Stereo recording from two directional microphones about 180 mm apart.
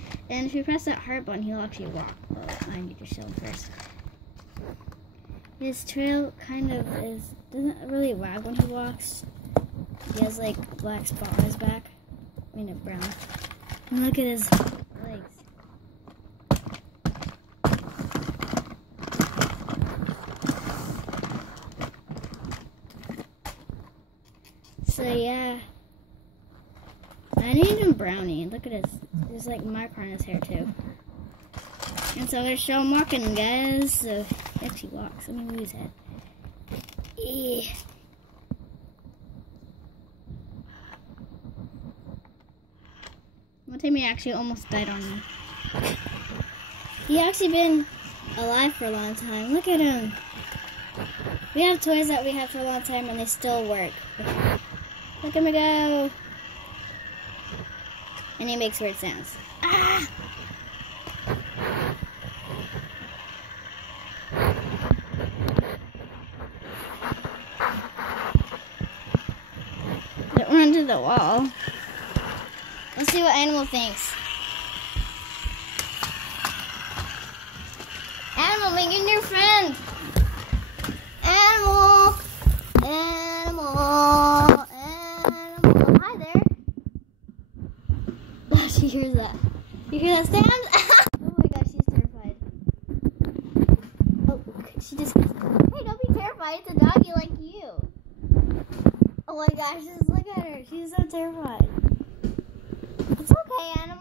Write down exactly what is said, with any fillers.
And if you press that heart button, he'll actually walk. But I need to show him first. His trail kind of is doesn't really wag when he walks. He has like a black spot on his back. I mean a brown. And look at his legs. So yeah. I named him Brownie. Look at his, there's like mark on his hair too. And so I'm going to show him walking, guys. So he actually walks. Let me move his head. Yeah. One time he actually almost died on me. He actually been alive for a long time. Look at him. We have toys that we have for a long time and they still work. Look at me go. And he makes weird sounds. Ah! Don't run to the wall. Let's see what Animal thinks. Animal, make a new friend. Animal. Animal. Animal. Hi there. She hears that. You hear that stand? Oh my gosh, she's terrified. Oh, she just goes, hey, don't be terrified. It's a doggy like you. Oh my gosh, just look at her. She's so terrified. It's okay, Animal.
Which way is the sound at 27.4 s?
40° left (ahead or behind).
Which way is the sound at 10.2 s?
40° left (ahead or behind).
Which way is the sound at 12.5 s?
35° left (ahead or behind).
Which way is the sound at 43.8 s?
50° left (ahead or behind).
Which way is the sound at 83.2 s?
20° left (ahead or behind).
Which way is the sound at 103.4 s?
15° left (ahead or behind).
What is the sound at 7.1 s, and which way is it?
Speech, 35° left (ahead or behind).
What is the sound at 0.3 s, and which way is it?
Speech, 55° left (ahead or behind).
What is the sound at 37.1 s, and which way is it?
A child's voice, 45° left (ahead or behind).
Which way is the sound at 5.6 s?
55° left (ahead or behind).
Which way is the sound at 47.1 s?
35° left (ahead or behind).